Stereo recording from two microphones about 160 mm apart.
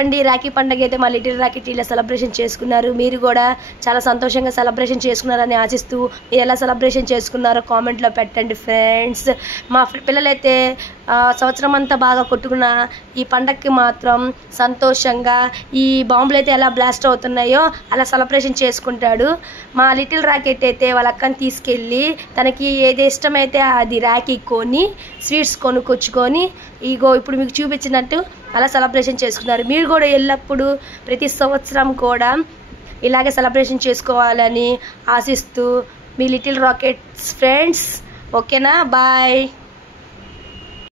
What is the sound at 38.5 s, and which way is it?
Speech, 25° right (ahead or behind).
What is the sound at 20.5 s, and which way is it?
A woman's voice, 15° right (ahead or behind).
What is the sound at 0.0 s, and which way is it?
A woman's voice, 20° right (ahead or behind).